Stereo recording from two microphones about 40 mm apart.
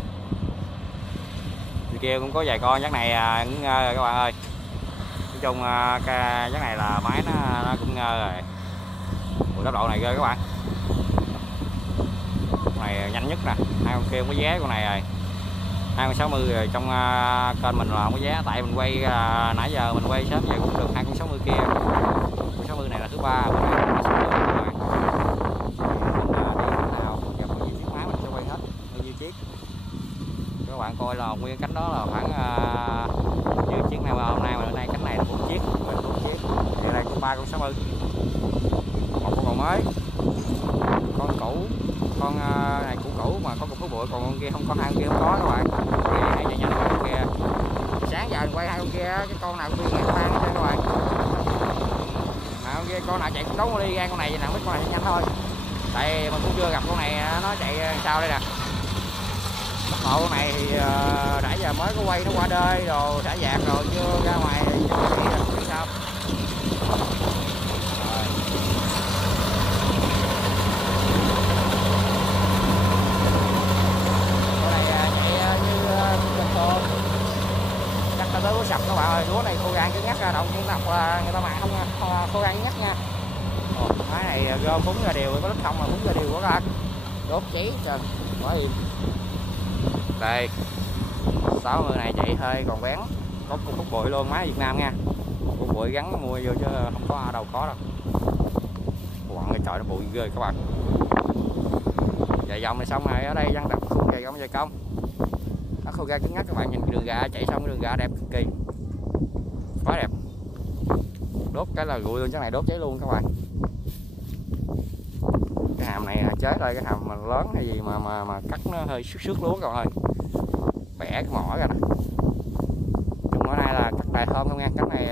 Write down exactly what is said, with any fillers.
Bên kia cũng có vài con dắt này ngơ rồi các bạn ơi. Nói chung cái dắt này là máy nó, nó cũng ngơ rồi. Ủa, tốc độ này ghê các bạn. Con này nhanh nhất nè, hai con kia không có vé con này rồi. hai con sáu mươi rồi trong uh, kênh mình là không có vé, tại mình quay uh, nãy giờ mình quay sớm vậy cũng được hai con sáu mươi kia. Con sáu mươi này là thứ ba, con này là sáu mươi các bạn. Mình uh, đi cái nào gặp bao nhiêu chiếc máy mình sẽ quay hết bao nhiêu chiếc. Các bạn coi là nguyên cánh đó là khoảng uh, nhiêu chiếc nào mà hôm nay mà hôm nay cánh này là bốn chiếc, rồi bốn chiếc. Thì đây con ba con sáu mươi. Một con còn mới. Con cũ. Con uh, này cũ cũ mà có cục phú bụi, còn con kia không có, hai con kia không có các bạn. Cái này chạy nhanh con kia. Sáng giờ mình quay hai con kia, cái con nào cũng đi ngang tan hết các bạn. Nào con kia con nào chạy cũng đấu đi ngang con này, nào biết con này chạy nhanh thôi. Tại mình cũng chưa gặp con này nó chạy sao đây nè. Tốc độ con này thì uh, nãy giờ mới có quay nó qua đê rồi xả dạt rồi chưa ra ngoài thì chưa biết là biết sao. Tới có sập các bạn ơi, lúa này khô gan cứ nhắc ra động chúng đọc là người ta mặn không khô gan nhắc nha. Ồ, cái này gom phúng ra đều, có lúc không mà phúng ra đều quá ra đốt cháy trời quá im. Đây sáu mươi này chạy hơi còn bén, có cục phúc bụi luôn, máy Việt Nam nha, cục bụi gắn mua vô chứ không có ở đâu có đâu. Quặng cái trời nó bụi ghê các bạn. Chạy vòng này xong rồi ở đây dân tập khu kỳ công dày công. Nó khô ga cứng ngắt các bạn, nhìn cái đường gà chạy xong cái đường gà đẹp cực kỳ, quá đẹp. Đốt cái là gụi luôn, chắc này đốt cháy luôn các bạn. Cái hàm này chế đây, cái hàm mà lớn hay gì mà mà mà cắt nó hơi xước xước lúa các bạn ơi, bẻ cái mỏ ra nè. Bữa nay là cắt đài thơm không nha, cắt này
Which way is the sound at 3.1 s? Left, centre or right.
Left.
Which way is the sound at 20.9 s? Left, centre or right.
Centre.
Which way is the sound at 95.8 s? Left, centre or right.
Left.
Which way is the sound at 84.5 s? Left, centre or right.
Left.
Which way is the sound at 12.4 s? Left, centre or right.
Centre.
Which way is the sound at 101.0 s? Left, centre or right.
Centre.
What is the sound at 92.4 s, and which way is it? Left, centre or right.
Speech, left.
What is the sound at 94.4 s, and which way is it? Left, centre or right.
Speech, left.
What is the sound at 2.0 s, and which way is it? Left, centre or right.
Speech, left.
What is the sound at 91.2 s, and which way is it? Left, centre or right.
Speech, left.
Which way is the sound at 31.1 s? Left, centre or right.
Centre.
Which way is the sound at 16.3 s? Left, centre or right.
Centre.